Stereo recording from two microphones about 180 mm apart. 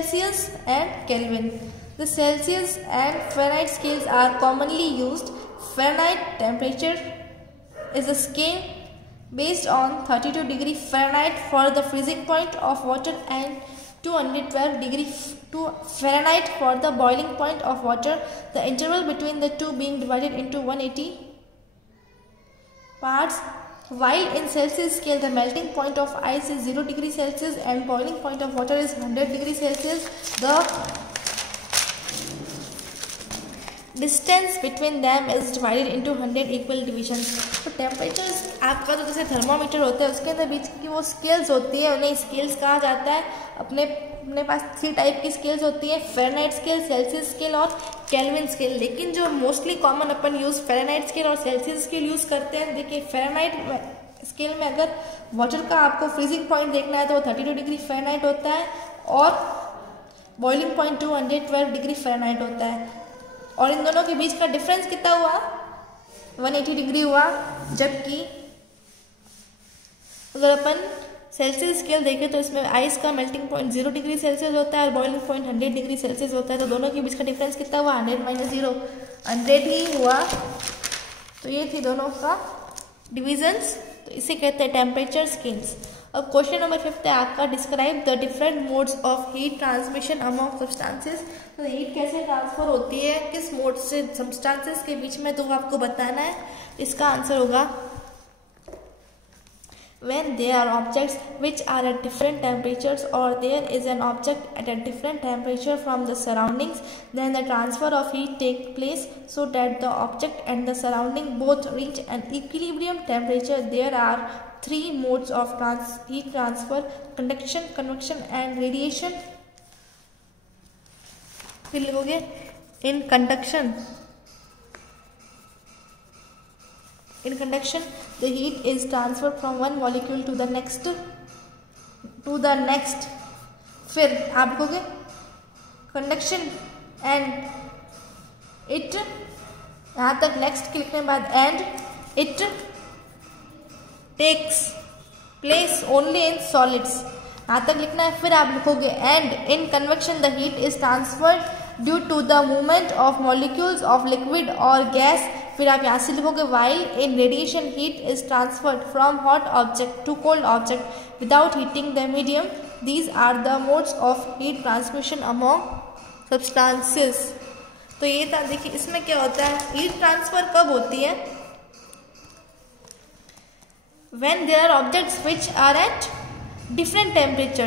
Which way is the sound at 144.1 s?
35° left (ahead or behind).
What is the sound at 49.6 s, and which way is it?
A woman's voice, 35° left (ahead or behind).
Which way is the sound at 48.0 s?
40° left (ahead or behind).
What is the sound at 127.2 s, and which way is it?
A woman's voice, 35° left (ahead or behind).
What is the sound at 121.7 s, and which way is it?
A woman's voice, 40° left (ahead or behind).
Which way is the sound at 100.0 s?
30° left (ahead or behind).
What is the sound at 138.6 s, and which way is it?
A woman's voice, 25° left (ahead or behind).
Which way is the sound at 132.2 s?
25° left (ahead or behind).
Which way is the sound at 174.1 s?
35° left (ahead or behind).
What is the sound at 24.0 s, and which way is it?
A woman's voice, 30° left (ahead or behind).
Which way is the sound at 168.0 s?
40° left (ahead or behind).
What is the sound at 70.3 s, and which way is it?
A woman's voice, 30° left (ahead or behind).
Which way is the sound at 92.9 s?
50° left (ahead or behind).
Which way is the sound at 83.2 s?
45° left (ahead or behind).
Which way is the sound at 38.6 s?
45° left (ahead or behind).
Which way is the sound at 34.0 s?
40° left (ahead or behind).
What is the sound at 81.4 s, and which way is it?
A woman's voice, 20° left (ahead or behind).